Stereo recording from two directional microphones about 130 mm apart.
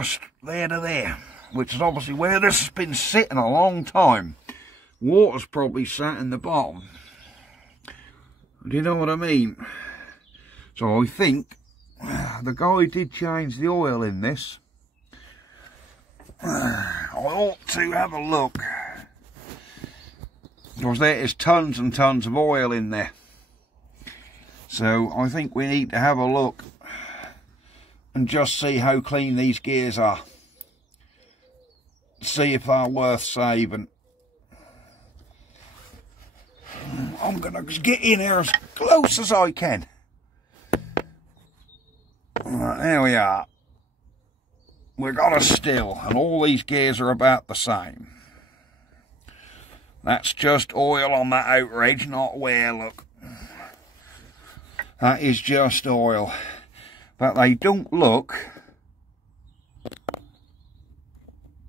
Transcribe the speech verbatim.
there to there, which is obviously where this has been sitting a long time. Water's probably sat in the bottom. Do you know what I mean? So I think the guy did change the oil in this. I ought to have a look, because there is tons and tons of oil in there. So I think we need to have a look and just see how clean these gears are. See if they're worth saving. I'm going to get in here as close as I can. Right, there we are. We've got a still, and all these gears are about the same. That's just oil on that outer edge, not wear, look. That is just oil. But they don't look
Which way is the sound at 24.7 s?
25° left (ahead or behind).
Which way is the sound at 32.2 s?
55° left (ahead or behind).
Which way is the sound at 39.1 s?
20° left (ahead or behind).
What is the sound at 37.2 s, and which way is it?
Speech, 85° left.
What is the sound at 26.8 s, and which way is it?
Speech, 50° left (ahead or behind).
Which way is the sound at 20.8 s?
10° left (ahead or behind).